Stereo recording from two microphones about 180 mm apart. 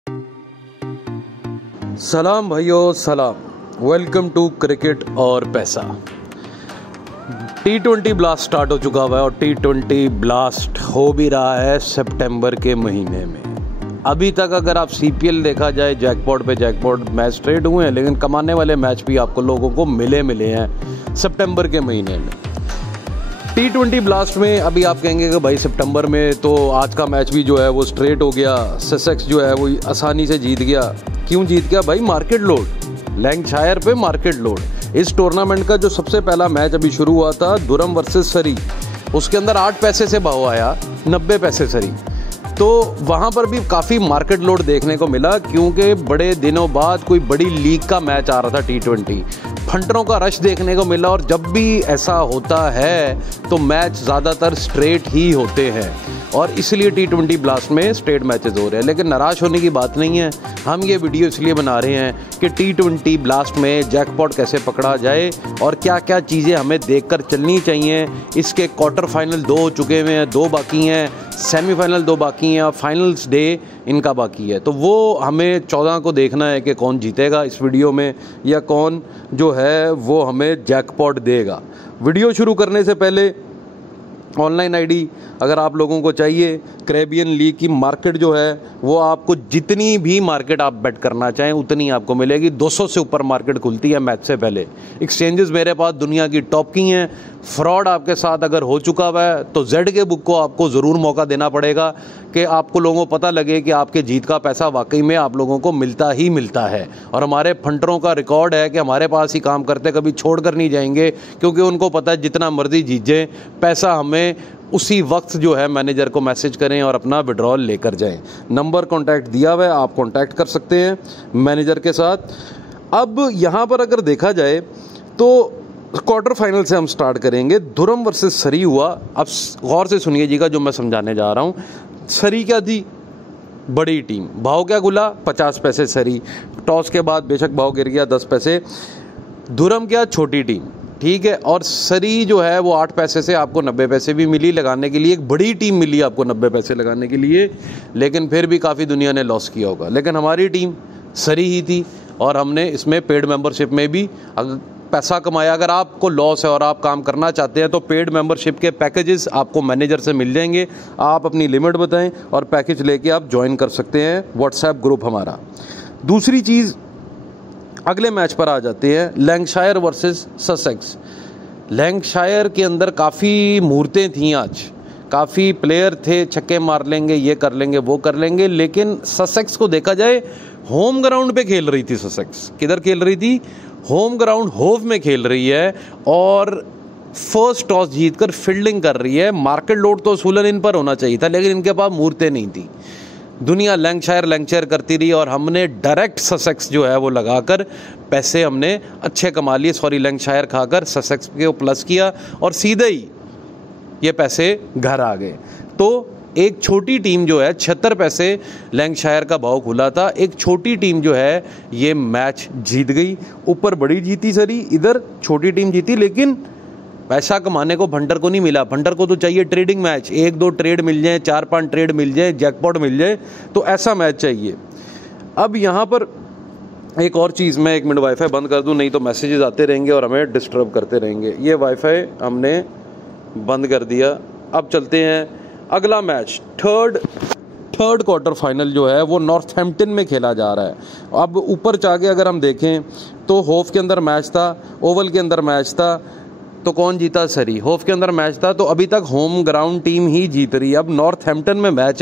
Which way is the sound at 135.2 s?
15° left (ahead or behind).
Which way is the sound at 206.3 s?
5° right (ahead or behind).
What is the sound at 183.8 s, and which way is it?
Speech, 5° right (ahead or behind).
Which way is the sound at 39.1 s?
Centre (ahead or behind).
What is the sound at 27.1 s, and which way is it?
Speech, 20° left (ahead or behind).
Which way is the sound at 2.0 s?
20° left (ahead or behind).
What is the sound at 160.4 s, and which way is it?
A man's voice, 5° left (ahead or behind).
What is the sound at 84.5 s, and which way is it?
A man's voice, 20° left (ahead or behind).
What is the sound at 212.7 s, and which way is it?
A man's voice, 15° left (ahead or behind).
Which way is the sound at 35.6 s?
20° left (ahead or behind).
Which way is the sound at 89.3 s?
10° left (ahead or behind).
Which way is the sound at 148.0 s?
Centre (ahead or behind).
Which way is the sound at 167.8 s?
5° left (ahead or behind).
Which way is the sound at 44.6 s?
15° left (ahead or behind).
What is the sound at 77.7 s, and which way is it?
A man's voice, 15° left (ahead or behind).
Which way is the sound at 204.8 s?
10° left (ahead or behind).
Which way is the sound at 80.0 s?
10° right (ahead or behind).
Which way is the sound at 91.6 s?
10° left (ahead or behind).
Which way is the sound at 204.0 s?
Centre (ahead or behind).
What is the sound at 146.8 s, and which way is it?
Speech, 60° left (ahead or behind).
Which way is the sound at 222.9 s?
5° left (ahead or behind).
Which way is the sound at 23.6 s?
10° left (ahead or behind).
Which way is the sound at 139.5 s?
Centre (ahead or behind).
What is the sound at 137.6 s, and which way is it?
A man's voice, 15° left (ahead or behind).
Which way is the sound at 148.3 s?
20° right (ahead or behind).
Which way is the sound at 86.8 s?
35° left (ahead or behind).